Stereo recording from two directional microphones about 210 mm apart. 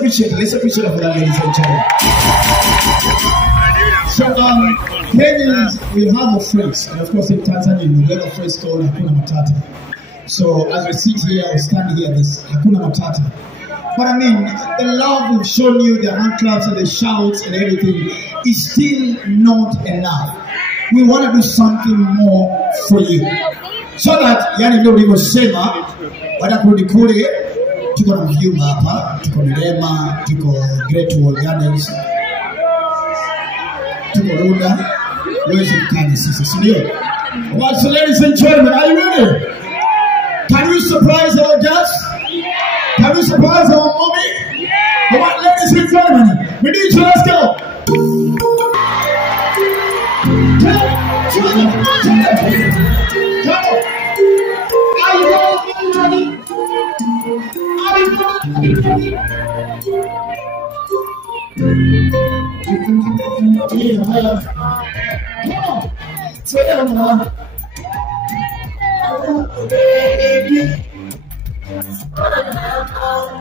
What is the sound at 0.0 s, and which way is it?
Speech, 60° right (ahead or behind).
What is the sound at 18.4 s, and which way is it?
Speech, 55° right (ahead or behind).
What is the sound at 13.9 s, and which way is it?
Speech, 60° right (ahead or behind).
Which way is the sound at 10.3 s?
55° right (ahead or behind).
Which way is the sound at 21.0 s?
55° right (ahead or behind).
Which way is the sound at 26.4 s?
55° right (ahead or behind).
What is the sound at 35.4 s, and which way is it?
Speech, 55° right (ahead or behind).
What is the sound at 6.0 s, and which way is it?
Speech, 55° right (ahead or behind).